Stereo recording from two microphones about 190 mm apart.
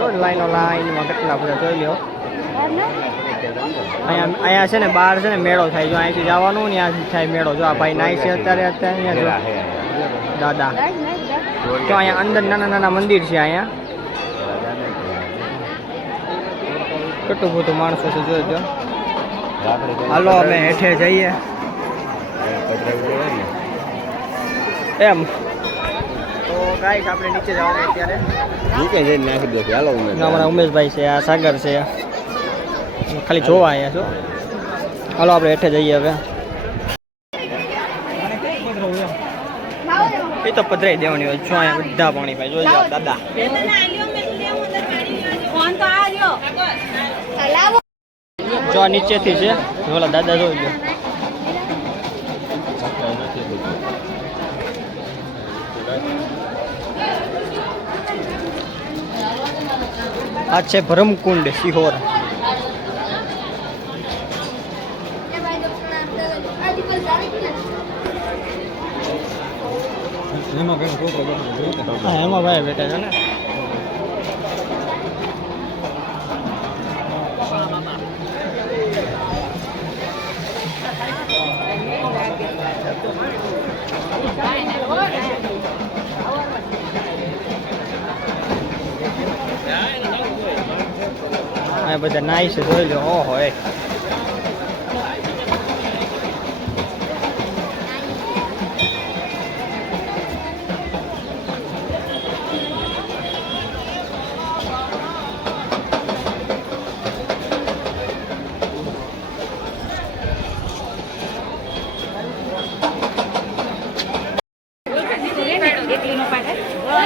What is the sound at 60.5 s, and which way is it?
Speech, 15° left (ahead or behind).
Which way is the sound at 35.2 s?
5° left (ahead or behind).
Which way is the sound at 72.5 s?
15° left (ahead or behind).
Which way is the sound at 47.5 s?
25° right (ahead or behind).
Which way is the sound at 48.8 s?
10° left (ahead or behind).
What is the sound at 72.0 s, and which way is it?
Speech, 30° left (ahead or behind).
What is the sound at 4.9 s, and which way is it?
Speech, 5° right (ahead or behind).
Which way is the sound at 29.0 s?
40° right (ahead or behind).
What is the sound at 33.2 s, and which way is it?
Speech, centre (ahead or behind).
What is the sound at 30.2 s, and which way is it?
Speech, 10° right (ahead or behind).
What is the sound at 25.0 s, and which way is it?
Speech, 5° right (ahead or behind).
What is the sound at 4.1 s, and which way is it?
A man's voice, 10° left (ahead or behind).